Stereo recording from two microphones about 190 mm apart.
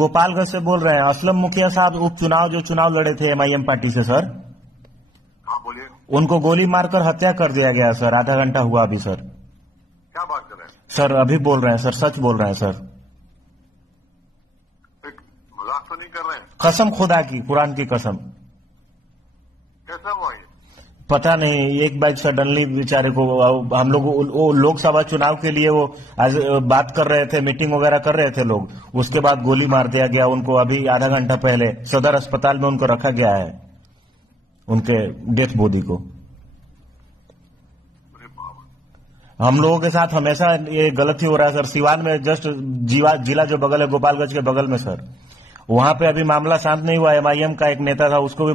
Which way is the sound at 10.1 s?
15° left (ahead or behind).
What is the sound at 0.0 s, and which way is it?
A man's voice, 15° right (ahead or behind).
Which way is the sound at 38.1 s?
10° left (ahead or behind).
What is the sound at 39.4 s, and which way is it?
A man's voice, 20° right (ahead or behind).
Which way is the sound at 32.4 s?
15° right (ahead or behind).